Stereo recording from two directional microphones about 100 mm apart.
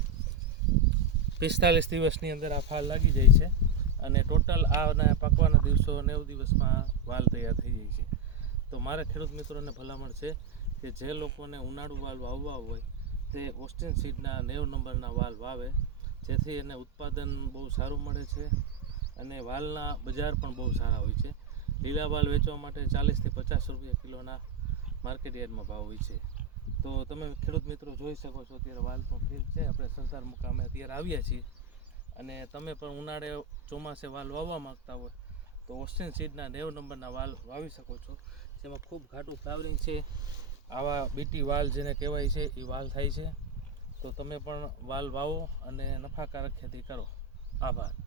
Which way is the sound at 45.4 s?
35° right (ahead or behind).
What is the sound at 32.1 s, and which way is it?
Speech, 20° right (ahead or behind).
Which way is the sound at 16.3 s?
45° right (ahead or behind).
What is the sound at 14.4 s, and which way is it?
Speech, 45° right (ahead or behind).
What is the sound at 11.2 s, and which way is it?
Speech, 45° right (ahead or behind).